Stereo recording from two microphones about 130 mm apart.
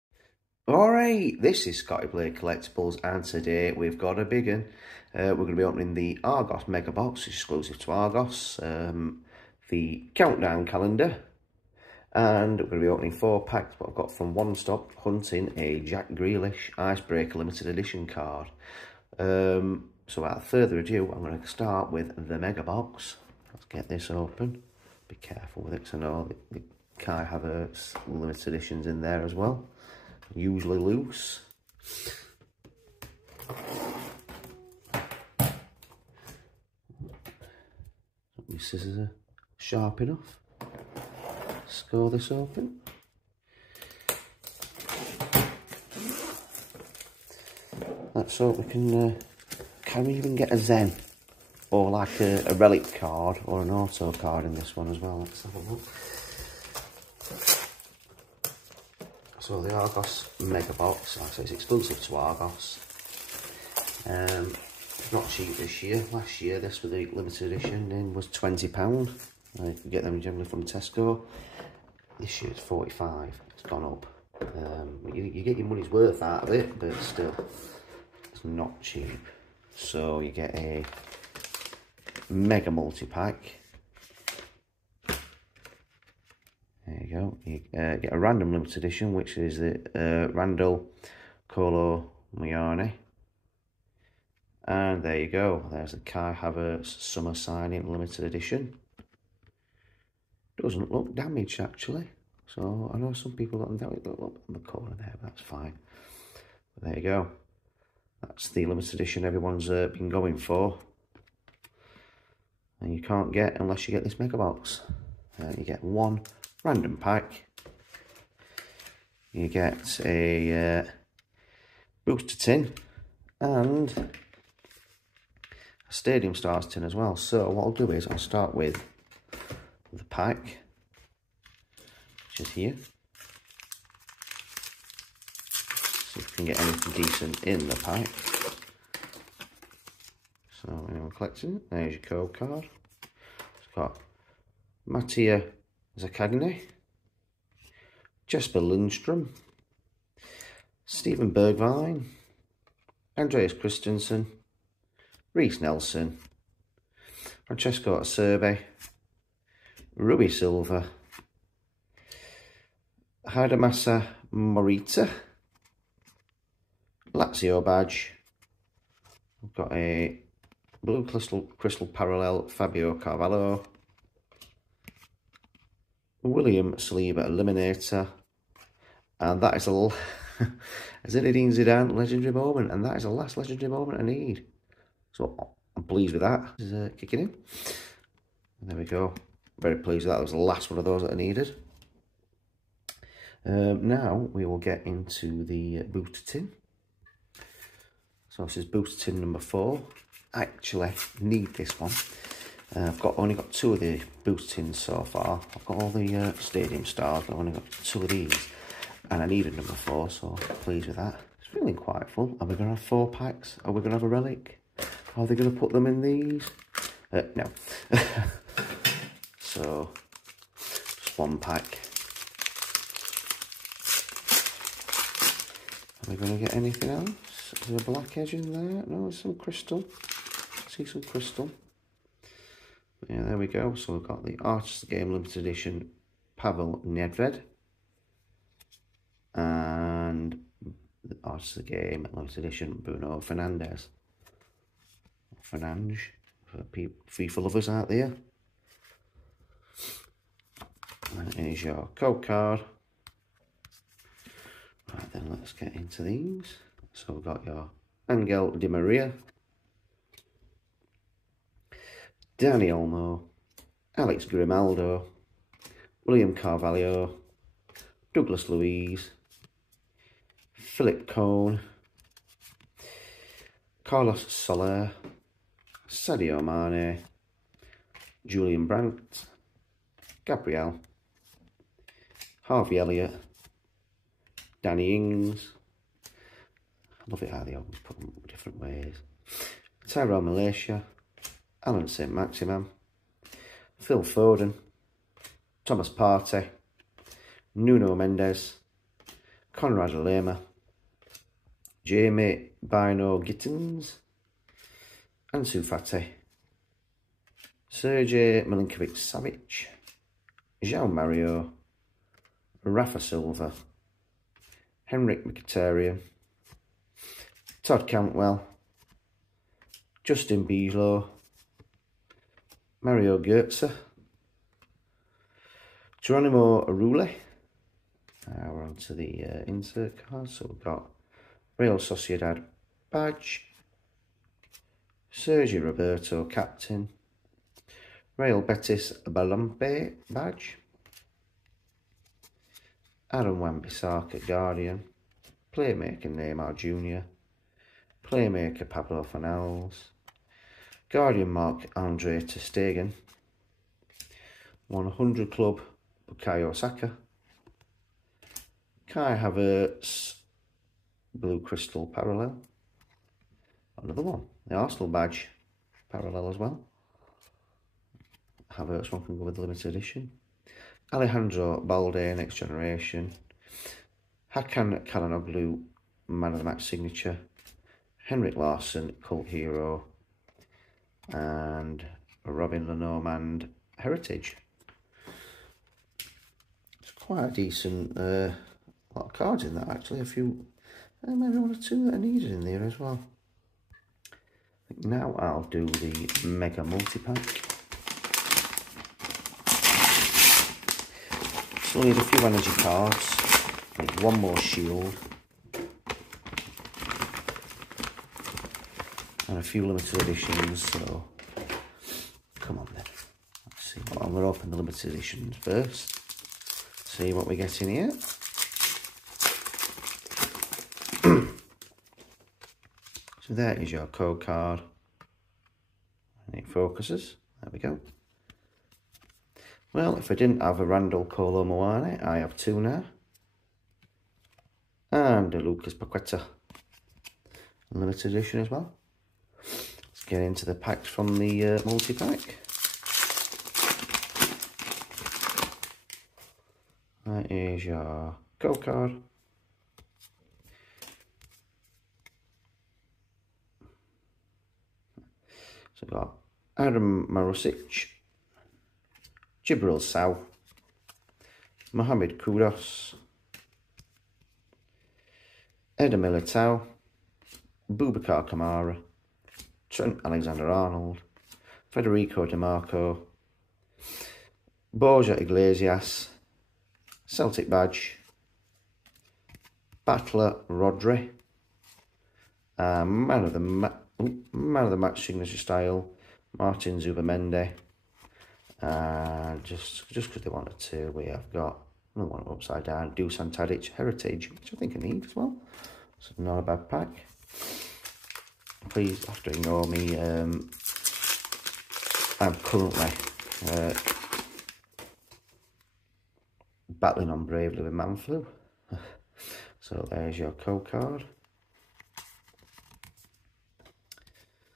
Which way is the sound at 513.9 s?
5° left (ahead or behind).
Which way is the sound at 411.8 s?
45° right (ahead or behind).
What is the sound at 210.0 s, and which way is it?
Speech, 10° right (ahead or behind).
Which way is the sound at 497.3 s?
Centre (ahead or behind).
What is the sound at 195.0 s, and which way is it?
Speech, 35° right (ahead or behind).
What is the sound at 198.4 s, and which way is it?
Speech, 15° right (ahead or behind).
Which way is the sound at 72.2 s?
90° right.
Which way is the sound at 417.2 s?
Centre (ahead or behind).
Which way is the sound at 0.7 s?
Centre (ahead or behind).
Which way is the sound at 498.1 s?
5° left (ahead or behind).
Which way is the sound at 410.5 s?
20° right (ahead or behind).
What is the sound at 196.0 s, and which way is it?
Speech, 15° right (ahead or behind).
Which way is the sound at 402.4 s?
5° left (ahead or behind).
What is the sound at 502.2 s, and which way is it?
Speech, 10° left (ahead or behind).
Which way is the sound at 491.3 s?
5° left (ahead or behind).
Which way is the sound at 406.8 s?
10° left (ahead or behind).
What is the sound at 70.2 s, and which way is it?
Speech, 60° right (ahead or behind).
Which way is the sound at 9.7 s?
15° left (ahead or behind).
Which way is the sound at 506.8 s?
5° left (ahead or behind).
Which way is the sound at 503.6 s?
10° left (ahead or behind).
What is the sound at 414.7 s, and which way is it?
Speech, centre (ahead or behind).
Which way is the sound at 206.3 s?
10° right (ahead or behind).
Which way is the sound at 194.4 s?
20° right (ahead or behind).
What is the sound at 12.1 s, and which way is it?
Speech, 25° left (ahead or behind).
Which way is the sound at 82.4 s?
10° right (ahead or behind).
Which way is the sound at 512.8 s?
10° right (ahead or behind).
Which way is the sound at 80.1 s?
35° right (ahead or behind).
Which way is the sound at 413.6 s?
20° right (ahead or behind).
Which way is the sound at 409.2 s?
5° right (ahead or behind).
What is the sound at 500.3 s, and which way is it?
Crumpling, 15° left (ahead or behind).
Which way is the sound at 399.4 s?
Centre (ahead or behind).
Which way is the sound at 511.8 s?
20° left (ahead or behind).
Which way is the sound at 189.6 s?
5° left (ahead or behind).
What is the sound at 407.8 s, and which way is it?
Crumpling, centre (ahead or behind).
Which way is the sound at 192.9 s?
40° right (ahead or behind).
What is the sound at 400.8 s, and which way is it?
Crumpling, 5° left (ahead or behind).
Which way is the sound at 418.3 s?
20° left (ahead or behind).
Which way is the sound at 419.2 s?
20° left (ahead or behind).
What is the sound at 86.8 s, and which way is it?
Speech, 10° right (ahead or behind).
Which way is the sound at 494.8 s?
15° right (ahead or behind).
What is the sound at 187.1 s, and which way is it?
Speech, centre (ahead or behind).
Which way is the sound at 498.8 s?
5° left (ahead or behind).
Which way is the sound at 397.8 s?
5° right (ahead or behind).